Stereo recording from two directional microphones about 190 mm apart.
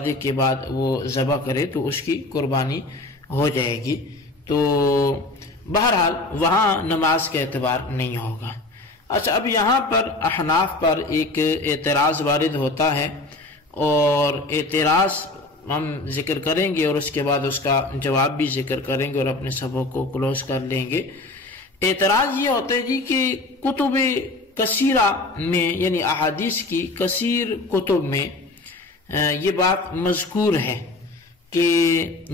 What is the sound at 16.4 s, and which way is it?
Speech, 10° left (ahead or behind).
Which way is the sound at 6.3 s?
10° left (ahead or behind).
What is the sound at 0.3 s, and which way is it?
A man's voice, 20° left (ahead or behind).